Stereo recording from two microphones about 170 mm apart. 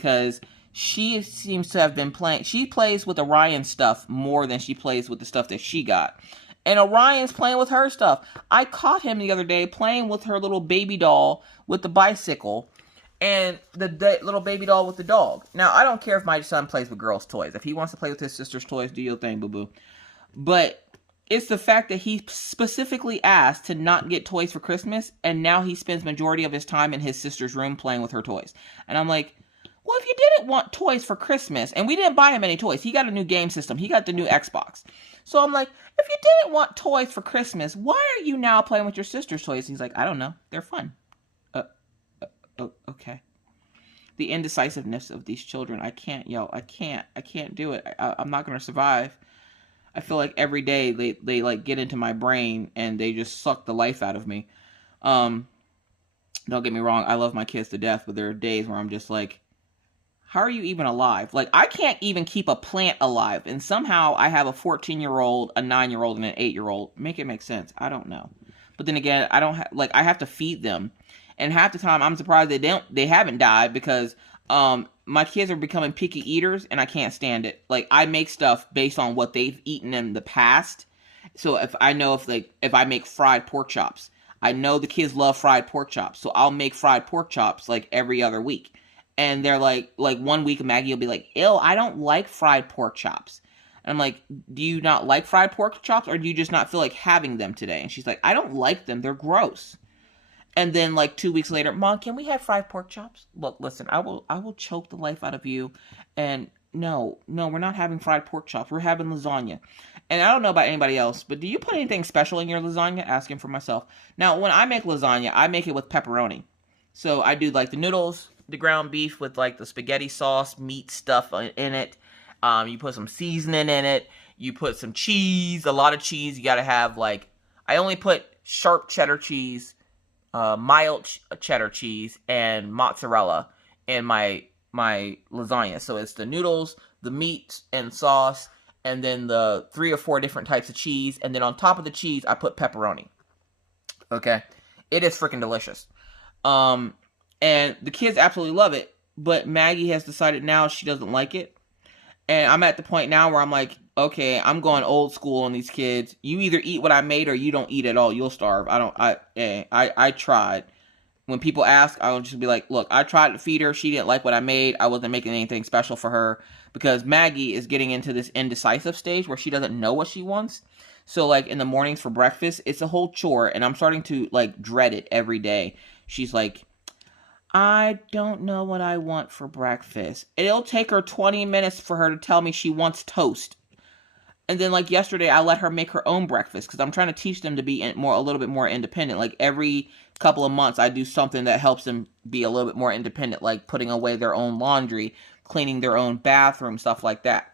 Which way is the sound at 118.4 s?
5° right (ahead or behind).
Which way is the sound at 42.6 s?
35° right (ahead or behind).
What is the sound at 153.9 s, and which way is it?
Speech, 40° right (ahead or behind).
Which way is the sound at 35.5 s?
15° right (ahead or behind).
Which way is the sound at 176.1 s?
40° right (ahead or behind).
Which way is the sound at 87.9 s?
40° right (ahead or behind).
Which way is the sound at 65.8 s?
35° right (ahead or behind).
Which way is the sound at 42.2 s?
35° right (ahead or behind).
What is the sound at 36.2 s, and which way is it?
Speech, 25° right (ahead or behind).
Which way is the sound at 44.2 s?
40° right (ahead or behind).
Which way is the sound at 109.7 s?
35° right (ahead or behind).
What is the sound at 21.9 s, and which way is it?
Speech, 35° right (ahead or behind).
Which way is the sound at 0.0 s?
35° right (ahead or behind).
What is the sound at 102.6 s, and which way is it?
Speech, 10° right (ahead or behind).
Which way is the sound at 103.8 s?
35° right (ahead or behind).